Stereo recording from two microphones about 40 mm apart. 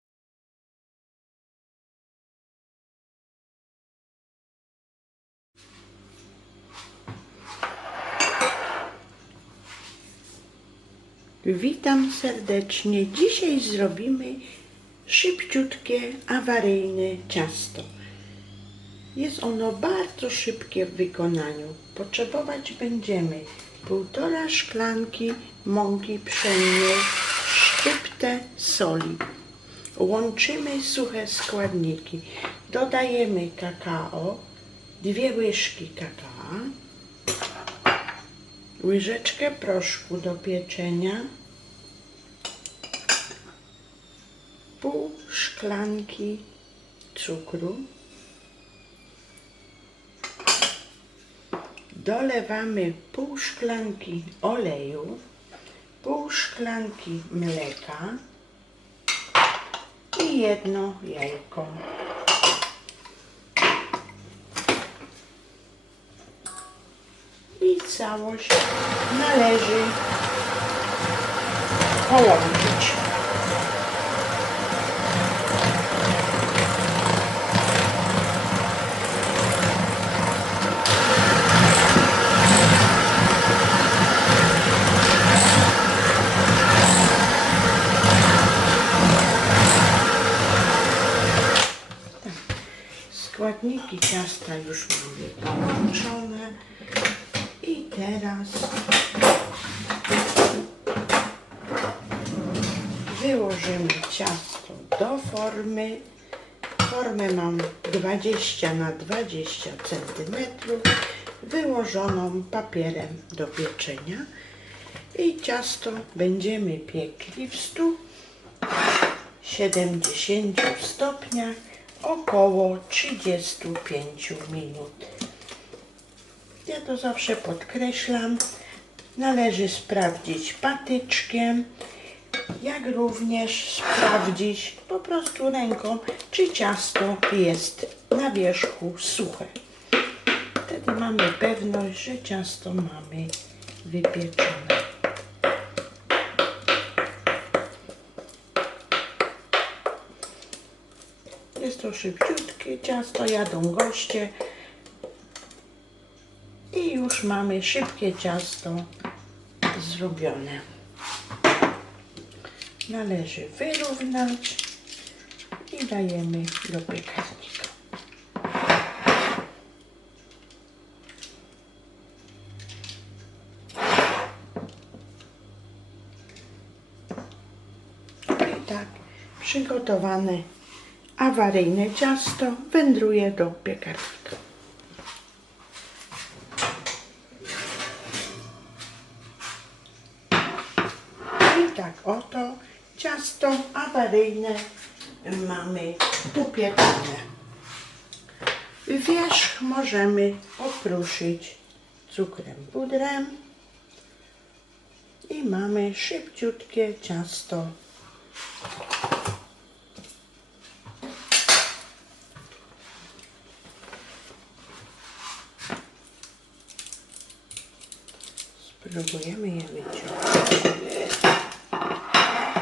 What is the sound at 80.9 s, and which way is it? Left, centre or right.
Vehicle, centre.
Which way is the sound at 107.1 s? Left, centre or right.
Centre.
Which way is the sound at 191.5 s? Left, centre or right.
Centre.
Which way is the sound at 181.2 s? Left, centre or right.
Right.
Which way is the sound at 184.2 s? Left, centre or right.
Right.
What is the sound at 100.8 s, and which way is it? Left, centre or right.
Drawer open or close, centre.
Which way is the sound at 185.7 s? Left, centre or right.
Centre.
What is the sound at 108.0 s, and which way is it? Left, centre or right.
Speech, centre.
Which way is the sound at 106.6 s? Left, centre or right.
Centre.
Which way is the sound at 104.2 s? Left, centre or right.
Centre.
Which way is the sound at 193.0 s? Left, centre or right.
Centre.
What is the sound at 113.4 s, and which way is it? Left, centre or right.
Dishes, centre.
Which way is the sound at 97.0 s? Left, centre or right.
Centre.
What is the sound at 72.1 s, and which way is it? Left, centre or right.
Speech, centre.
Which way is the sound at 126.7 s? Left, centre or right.
Centre.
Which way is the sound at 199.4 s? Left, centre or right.
Centre.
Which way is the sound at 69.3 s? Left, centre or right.
Centre.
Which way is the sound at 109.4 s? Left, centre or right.
Right.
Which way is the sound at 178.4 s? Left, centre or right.
Centre.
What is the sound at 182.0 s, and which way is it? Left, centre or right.
Speech, centre.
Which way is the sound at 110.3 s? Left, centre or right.
Centre.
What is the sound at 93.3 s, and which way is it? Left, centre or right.
Dishes, centre.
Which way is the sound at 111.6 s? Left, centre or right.
Centre.